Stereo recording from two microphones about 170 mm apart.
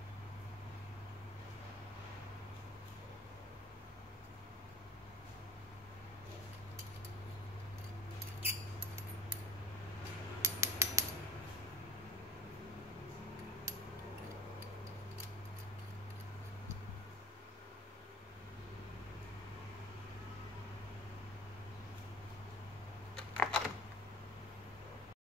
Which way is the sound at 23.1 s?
5° left (ahead or behind).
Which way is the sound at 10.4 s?
15° right (ahead or behind).